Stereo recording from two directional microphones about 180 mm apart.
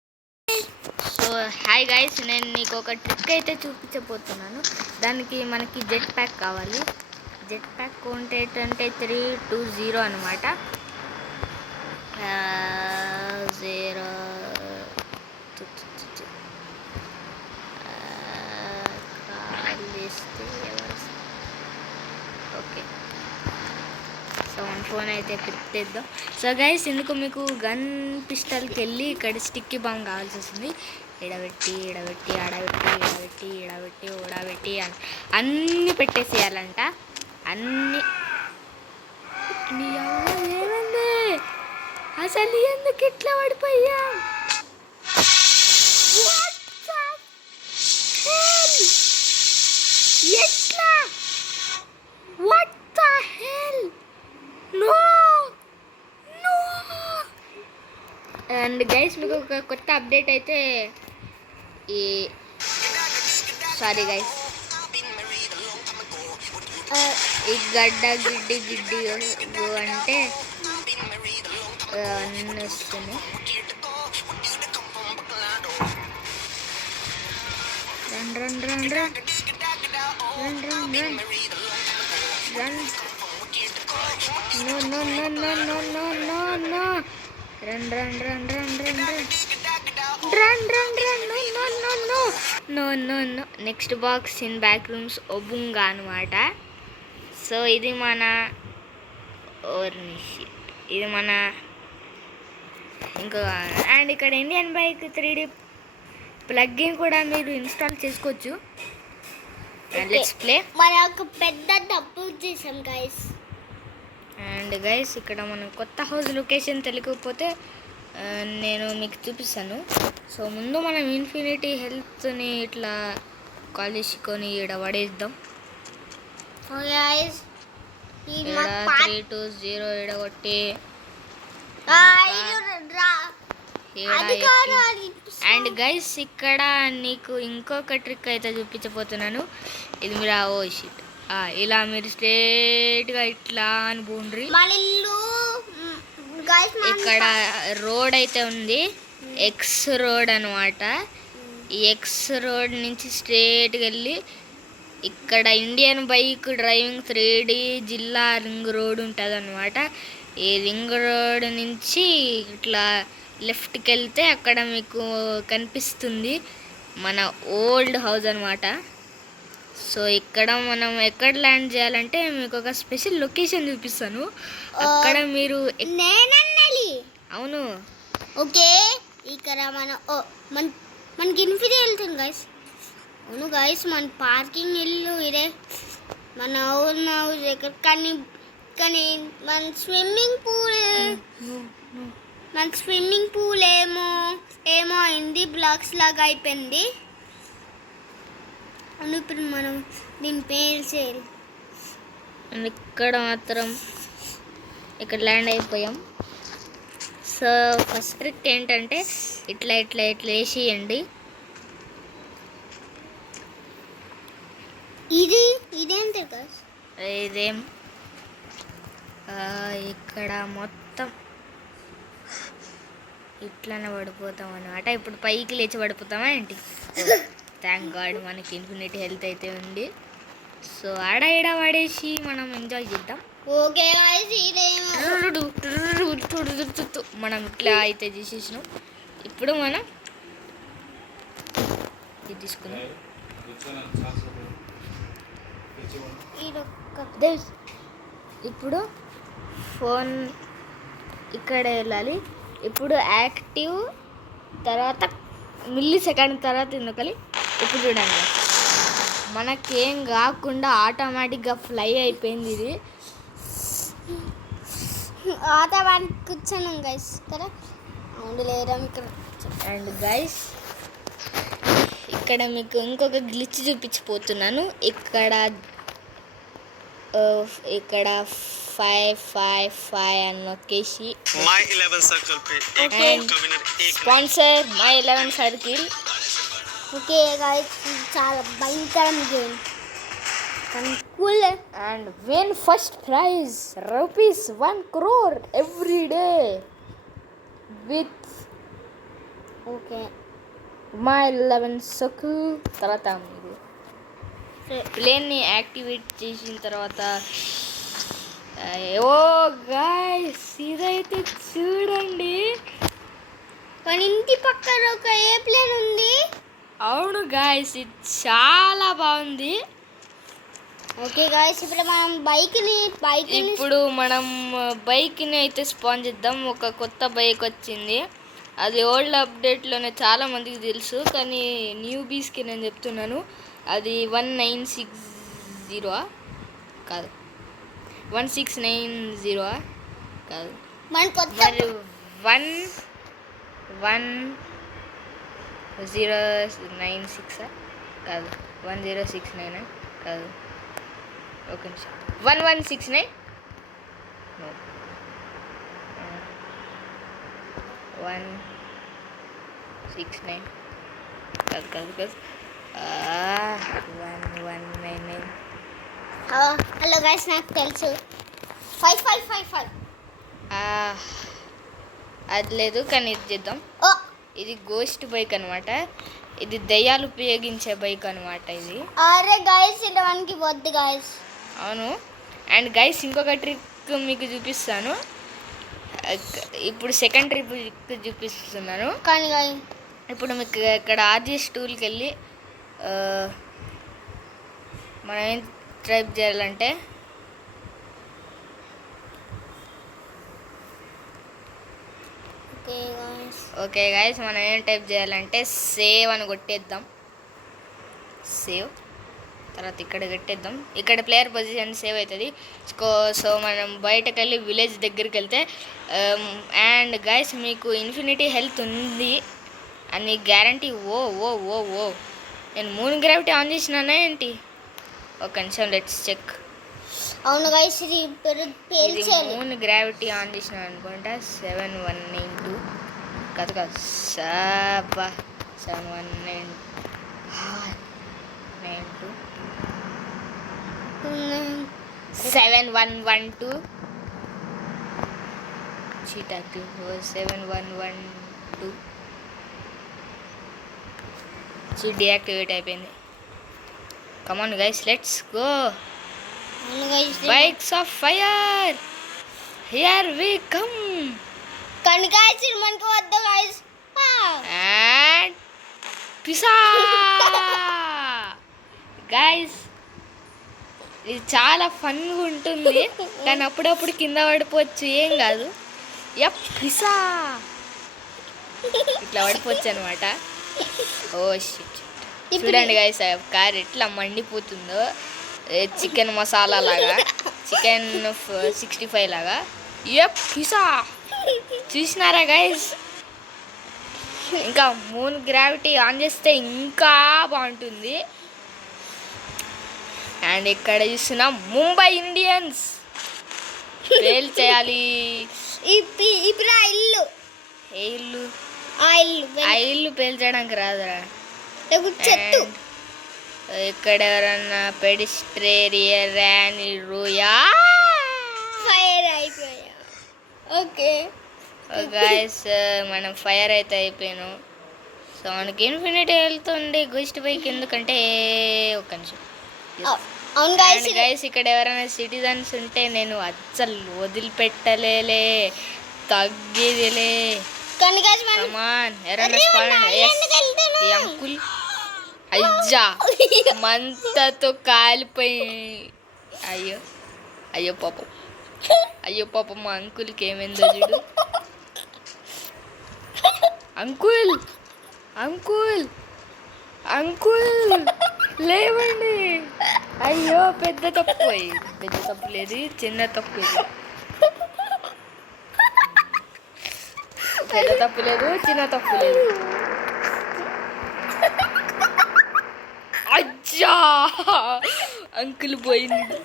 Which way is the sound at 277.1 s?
40° right (ahead or behind).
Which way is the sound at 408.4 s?
10° right (ahead or behind).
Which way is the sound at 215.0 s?
35° left (ahead or behind).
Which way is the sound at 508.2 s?
60° left (ahead or behind).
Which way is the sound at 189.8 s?
30° left (ahead or behind).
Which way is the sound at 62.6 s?
65° left (ahead or behind).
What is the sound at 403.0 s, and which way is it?
Speech, 35° left (ahead or behind).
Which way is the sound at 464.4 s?
Centre (ahead or behind).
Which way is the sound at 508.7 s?
40° left (ahead or behind).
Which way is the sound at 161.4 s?
Centre (ahead or behind).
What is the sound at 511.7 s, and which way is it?
A child's voice, 40° left (ahead or behind).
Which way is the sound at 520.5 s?
30° left (ahead or behind).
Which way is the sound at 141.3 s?
5° left (ahead or behind).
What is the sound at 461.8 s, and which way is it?
A child's voice, 30° left (ahead or behind).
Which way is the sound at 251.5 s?
15° right (ahead or behind).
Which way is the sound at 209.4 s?
5° right (ahead or behind).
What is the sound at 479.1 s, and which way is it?
Speech, 5° left (ahead or behind).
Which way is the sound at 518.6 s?
35° left (ahead or behind).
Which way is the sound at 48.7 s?
65° left (ahead or behind).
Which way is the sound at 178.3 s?
30° left (ahead or behind).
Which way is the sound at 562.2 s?
45° left (ahead or behind).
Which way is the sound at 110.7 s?
25° left (ahead or behind).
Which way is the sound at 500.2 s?
Centre (ahead or behind).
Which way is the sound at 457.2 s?
Centre (ahead or behind).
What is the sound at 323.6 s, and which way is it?
A woman's voice, centre (ahead or behind).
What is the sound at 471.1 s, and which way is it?
Speech, centre (ahead or behind).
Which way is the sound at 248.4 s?
20° right (ahead or behind).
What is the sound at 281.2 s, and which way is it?
Speech, 50° left (ahead or behind).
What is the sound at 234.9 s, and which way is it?
Speech, 5° right (ahead or behind).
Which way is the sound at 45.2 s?
65° left (ahead or behind).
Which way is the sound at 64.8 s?
65° left (ahead or behind).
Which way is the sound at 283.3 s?
50° left (ahead or behind).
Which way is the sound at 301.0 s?
20° right (ahead or behind).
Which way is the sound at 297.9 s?
20° right (ahead or behind).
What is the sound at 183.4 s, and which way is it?
A child's voice, 30° left (ahead or behind).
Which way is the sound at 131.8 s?
20° left (ahead or behind).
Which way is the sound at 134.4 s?
25° left (ahead or behind).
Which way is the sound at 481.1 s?
5° left (ahead or behind).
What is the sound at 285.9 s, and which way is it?
Music, 55° left (ahead or behind).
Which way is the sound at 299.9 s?
15° left (ahead or behind).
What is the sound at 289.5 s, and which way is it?
Music, 60° left (ahead or behind).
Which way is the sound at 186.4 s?
35° left (ahead or behind).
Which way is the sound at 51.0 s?
65° left (ahead or behind).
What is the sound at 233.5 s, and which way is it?
Child singing, 45° left (ahead or behind).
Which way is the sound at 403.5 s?
Centre (ahead or behind).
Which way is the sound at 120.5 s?
Centre (ahead or behind).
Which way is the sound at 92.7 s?
5° left (ahead or behind).